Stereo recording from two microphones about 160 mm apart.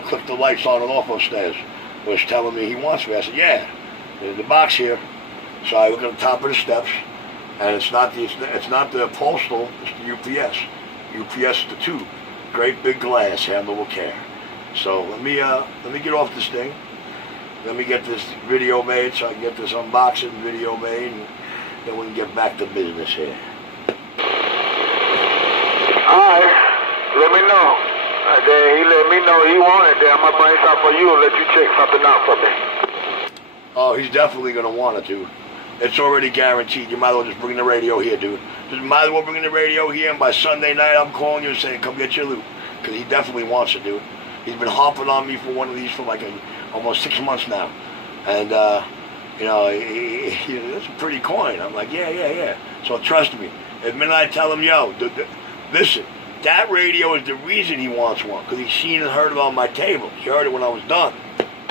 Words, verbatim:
clicked the lights on and off upstairs. Was telling me he wants me. I said, yeah, there's the box here. So I look at the top of the steps, and it's not the it's not the postal, it's the U P S. U P S is the tube. Great big glass, handled with care. So let me uh let me get off this thing. Let me get this video made so I can get this unboxing video made, and then we can get back to business here. Alright, let me know. Uh, then he let me know he wanted. Then I'm gonna bring something for you and let you check something out for me. Oh, he's definitely gonna want it, dude. It's already guaranteed. You might as well just bring the radio here, dude. Just might as well bring the radio here, and by Sunday night I'm calling you and saying, come get your loot. Because he definitely wants it, dude. He's been harping on me for one of these for like a, almost six months now. And, uh, you know, he, he, that's a pretty coin. I'm like, yeah, yeah, yeah. So trust me. The minute I tell him, yo, the, the, listen, that radio is the reason he wants one. Because he's seen and heard about my table. He heard it when I was done.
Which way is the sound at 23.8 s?
30° right (ahead or behind).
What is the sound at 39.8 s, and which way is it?
Speech, 35° left (ahead or behind).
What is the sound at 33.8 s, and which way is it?
Speech, 30° left (ahead or behind).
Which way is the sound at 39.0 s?
30° left (ahead or behind).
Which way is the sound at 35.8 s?
25° left (ahead or behind).